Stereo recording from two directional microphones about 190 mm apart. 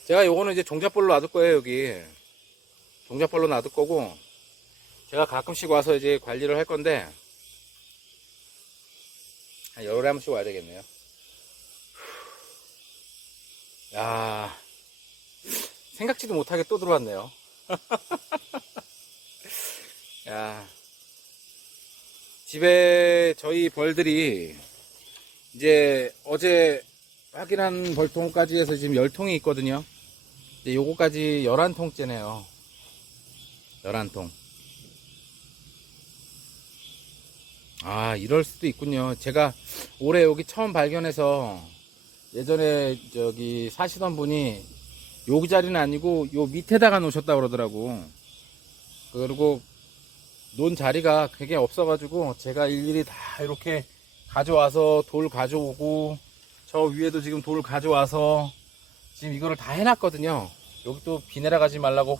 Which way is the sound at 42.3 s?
15° left (ahead or behind).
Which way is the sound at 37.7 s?
Centre (ahead or behind).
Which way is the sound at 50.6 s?
Centre (ahead or behind).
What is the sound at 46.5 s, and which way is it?
Speech, 10° right (ahead or behind).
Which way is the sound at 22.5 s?
5° right (ahead or behind).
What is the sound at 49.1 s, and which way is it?
Speech, 10° left (ahead or behind).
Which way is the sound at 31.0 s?
5° left (ahead or behind).